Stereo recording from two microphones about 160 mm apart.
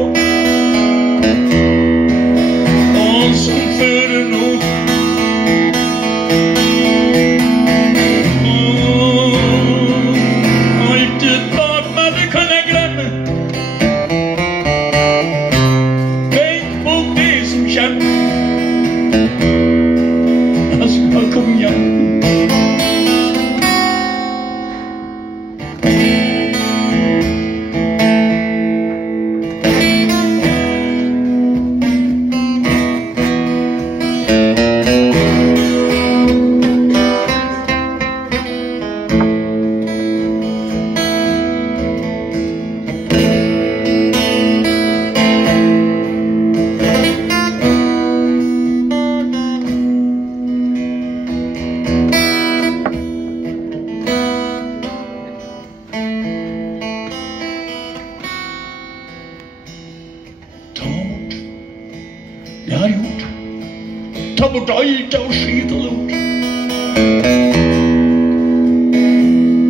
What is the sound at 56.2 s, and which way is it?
Music, 55° left (ahead or behind).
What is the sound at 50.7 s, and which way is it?
Music, 55° left (ahead or behind).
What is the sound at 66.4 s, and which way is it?
Music, 55° left (ahead or behind).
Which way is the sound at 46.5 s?
55° left (ahead or behind).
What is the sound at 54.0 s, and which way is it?
Music, 55° left (ahead or behind).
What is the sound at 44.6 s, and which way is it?
Music, 55° left (ahead or behind).